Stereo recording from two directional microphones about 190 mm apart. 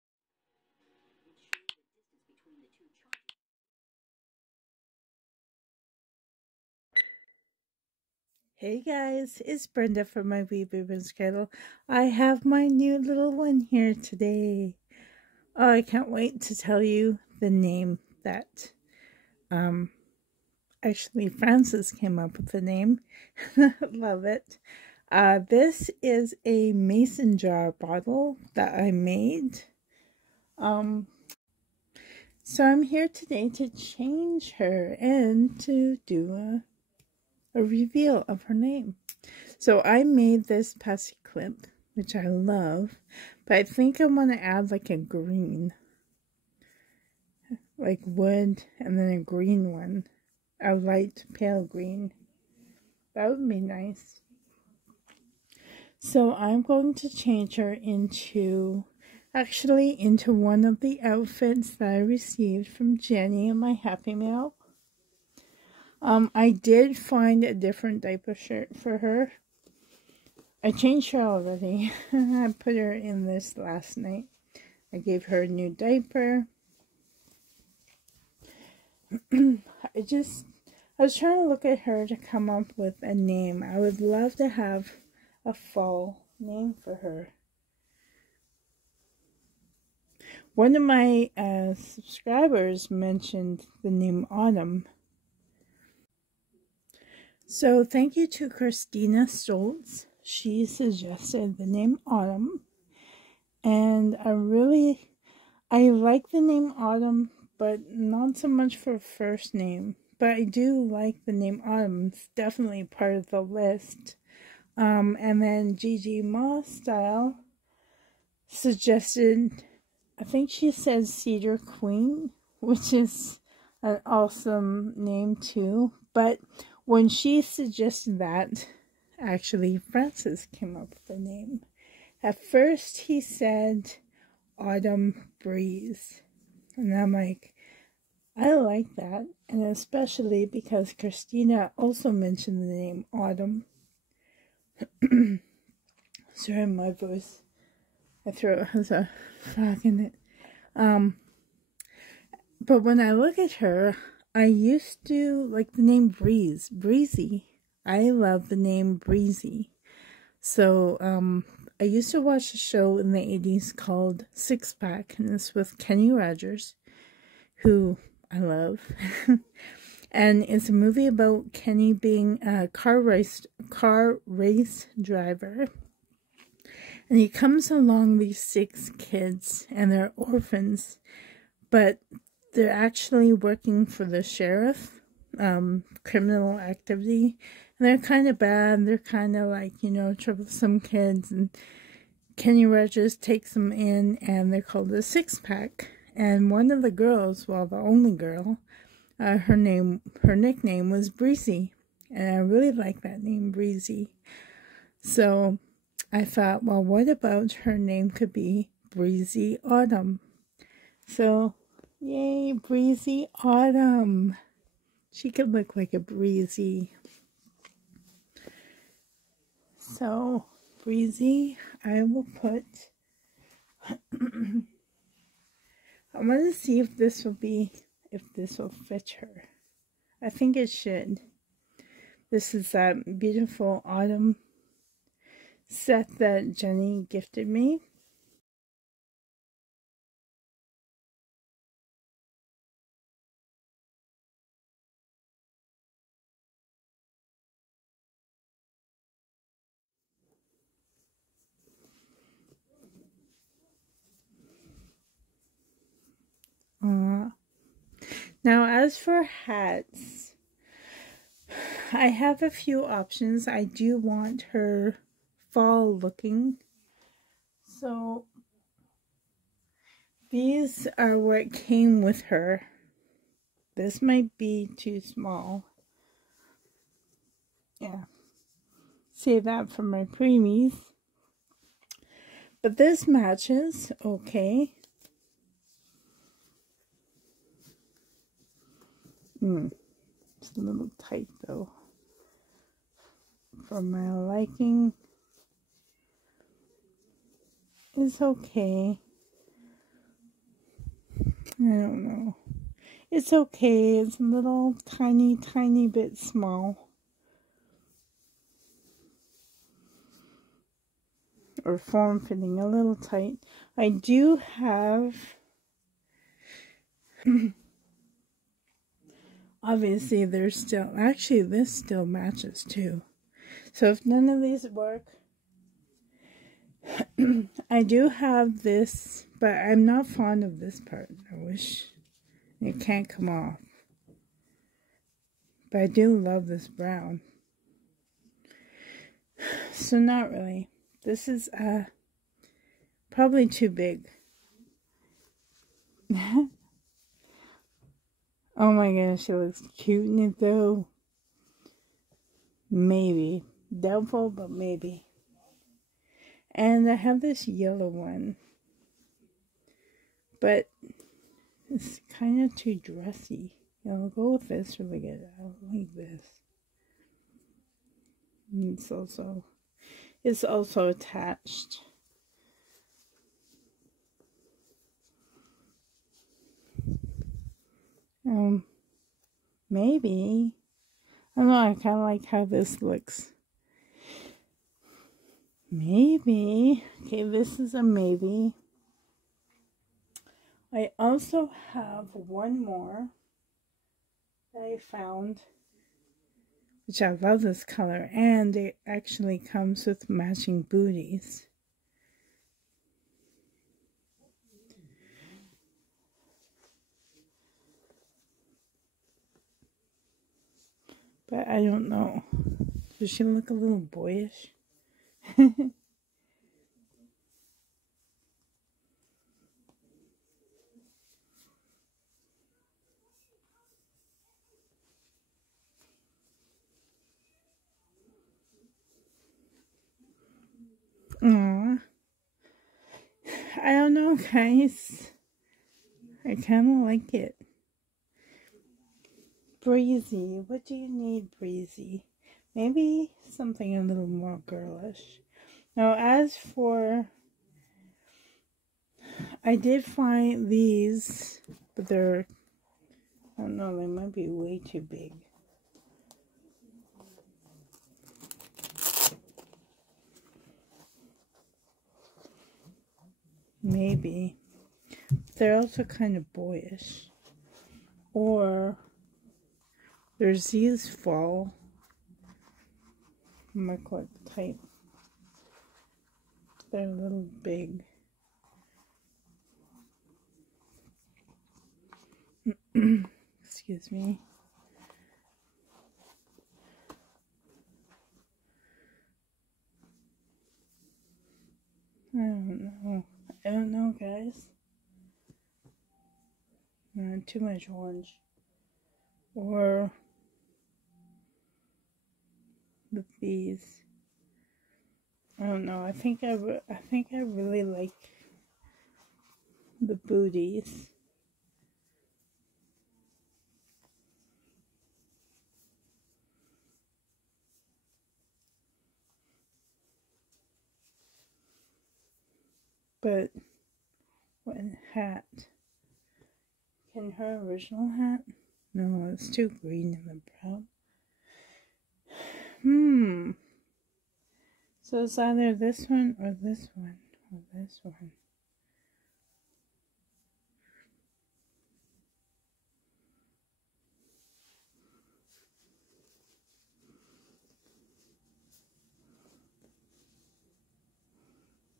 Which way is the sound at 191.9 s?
60° right (ahead or behind).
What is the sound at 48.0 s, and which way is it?
Speech, 45° right (ahead or behind).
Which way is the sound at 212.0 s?
30° right (ahead or behind).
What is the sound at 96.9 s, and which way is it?
Speech, 40° right (ahead or behind).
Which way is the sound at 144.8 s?
50° right (ahead or behind).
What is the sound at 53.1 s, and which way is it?
Speech, 45° right (ahead or behind).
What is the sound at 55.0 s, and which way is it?
Speech, 45° right (ahead or behind).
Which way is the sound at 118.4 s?
40° right (ahead or behind).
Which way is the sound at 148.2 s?
45° right (ahead or behind).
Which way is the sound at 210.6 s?
55° right (ahead or behind).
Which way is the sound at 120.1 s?
35° right (ahead or behind).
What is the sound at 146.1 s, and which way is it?
Speech, 50° right (ahead or behind).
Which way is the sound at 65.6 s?
30° right (ahead or behind).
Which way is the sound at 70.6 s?
35° right (ahead or behind).